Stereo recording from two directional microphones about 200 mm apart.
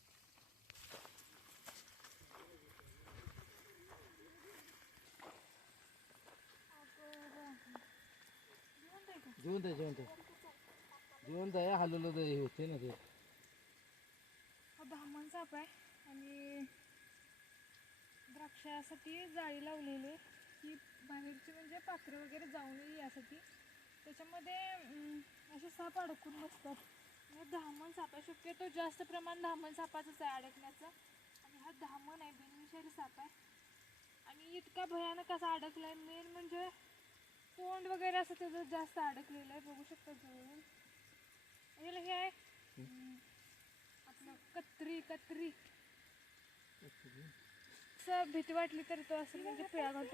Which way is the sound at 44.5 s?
5° left (ahead or behind).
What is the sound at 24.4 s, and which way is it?
Speech, 10° left (ahead or behind).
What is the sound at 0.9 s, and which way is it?
Walk, 10° left (ahead or behind).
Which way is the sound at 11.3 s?
40° left (ahead or behind).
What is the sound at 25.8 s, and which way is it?
Speech, 5° left (ahead or behind).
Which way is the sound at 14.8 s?
10° left (ahead or behind).